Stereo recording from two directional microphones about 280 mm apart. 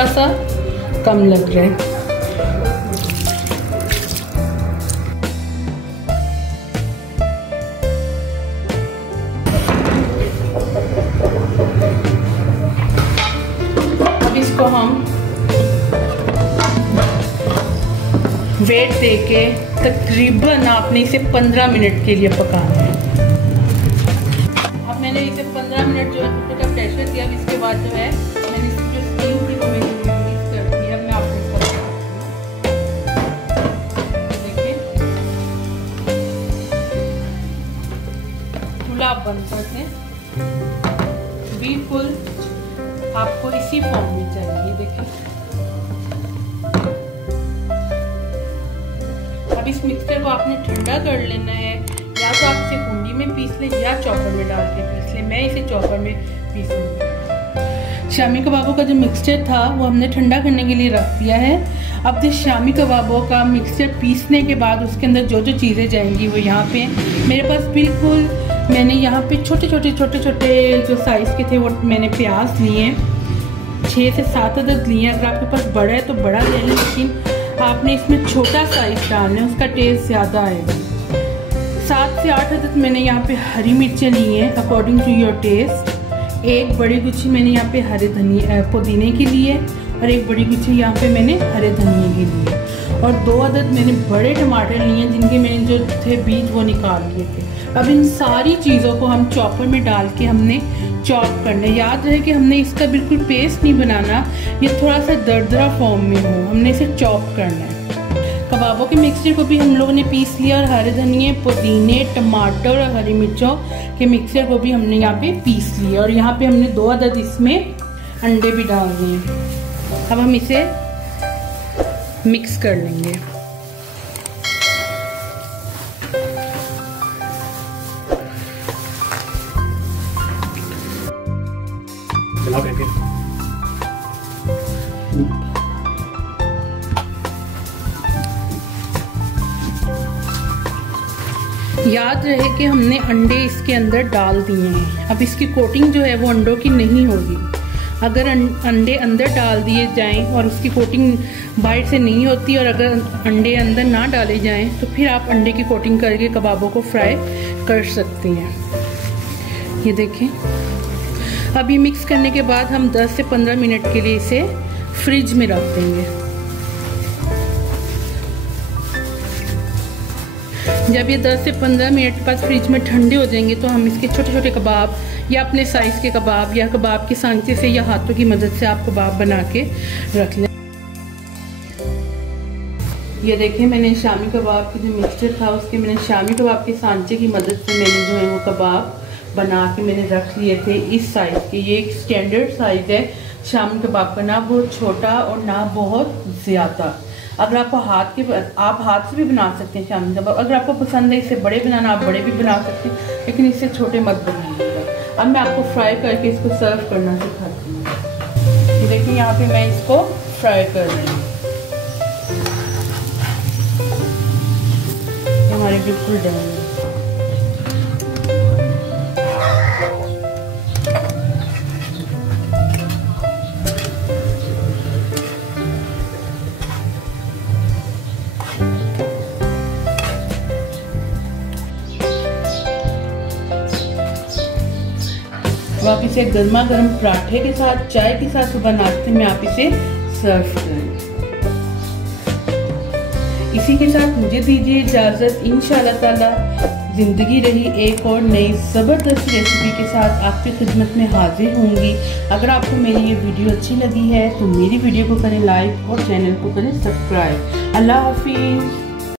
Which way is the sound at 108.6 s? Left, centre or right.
Right.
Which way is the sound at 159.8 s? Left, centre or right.
Right.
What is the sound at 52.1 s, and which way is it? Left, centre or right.
Speech, centre.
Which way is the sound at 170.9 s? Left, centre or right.
Right.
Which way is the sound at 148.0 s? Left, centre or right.
Right.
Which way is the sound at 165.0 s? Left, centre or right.
Right.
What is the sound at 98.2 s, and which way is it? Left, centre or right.
A woman's voice, right.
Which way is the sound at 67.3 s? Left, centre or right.
Right.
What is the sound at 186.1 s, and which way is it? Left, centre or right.
Speech, right.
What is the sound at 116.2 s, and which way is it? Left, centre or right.
A woman's voice, right.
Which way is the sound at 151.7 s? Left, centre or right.
Right.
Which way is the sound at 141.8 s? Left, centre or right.
Right.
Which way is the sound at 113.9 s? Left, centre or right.
Right.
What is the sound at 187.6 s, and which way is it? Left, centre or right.
Speech, centre.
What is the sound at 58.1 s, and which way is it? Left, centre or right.
A woman's voice, right.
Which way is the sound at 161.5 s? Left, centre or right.
Right.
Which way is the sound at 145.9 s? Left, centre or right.
Right.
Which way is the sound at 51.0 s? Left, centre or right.
Left.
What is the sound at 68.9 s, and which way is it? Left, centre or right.
A woman's voice, right.